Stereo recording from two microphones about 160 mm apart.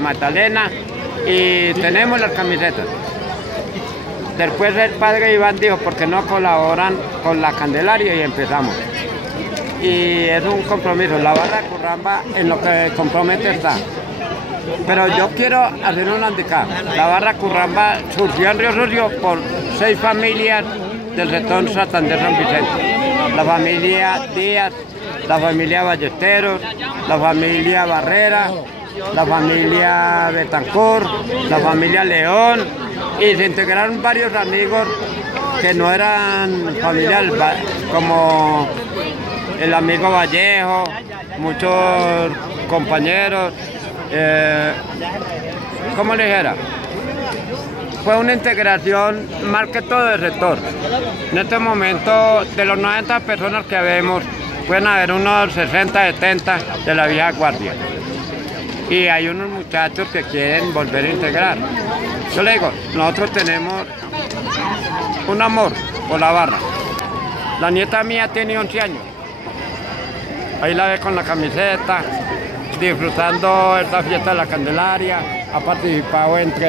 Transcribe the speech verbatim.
Magdalena y tenemos las camisetas. Después el padre Iván dijo, porque no colaboran con la Candelaria, y empezamos. Y es un compromiso, la barra de Curramba en lo que compromete está. Pero yo quiero hacer un handicap. La barra Curramba surgió en Río Sucio por seis familias del sector Santander San Vicente. La familia Díaz, la familia Ballesteros, la familia Barrera, la familia Betancourt, la familia León, y se integraron varios amigos que no eran familiares, como el amigo Vallejo, muchos compañeros, eh, ¿cómo le dijera? Fue una integración más que todo del sector. En este momento, de los noventa personas que vemos, pueden haber unos sesenta, setenta de la vieja guardia. Y hay unos muchachos que quieren volver a integrar. Yo le digo, nosotros tenemos un amor por la barra. La nieta mía tiene once años. Ahí la ve con la camiseta, disfrutando esta fiesta de la Candelaria, ha participado entre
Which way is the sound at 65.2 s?
10° right (ahead or behind).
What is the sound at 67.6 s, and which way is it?
Speech, centre (ahead or behind).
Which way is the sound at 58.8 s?
5° right (ahead or behind).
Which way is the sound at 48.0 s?
15° right (ahead or behind).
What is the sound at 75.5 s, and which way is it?
Speech, 30° right (ahead or behind).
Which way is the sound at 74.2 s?
15° right (ahead or behind).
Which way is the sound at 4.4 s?
15° right (ahead or behind).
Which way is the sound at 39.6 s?
10° right (ahead or behind).